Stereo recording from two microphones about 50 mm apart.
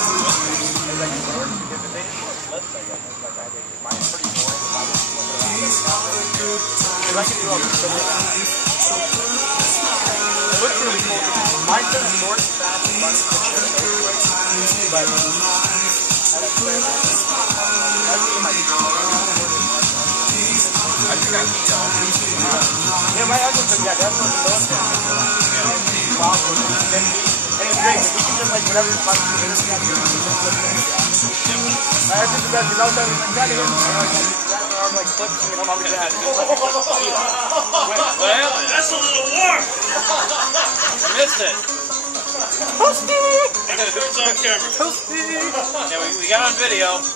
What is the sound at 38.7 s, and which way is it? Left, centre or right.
Speech, centre.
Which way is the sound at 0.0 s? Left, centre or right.
Right.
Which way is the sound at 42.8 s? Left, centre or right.
Right.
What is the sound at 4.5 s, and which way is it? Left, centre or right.
Music, right.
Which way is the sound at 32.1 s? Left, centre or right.
Right.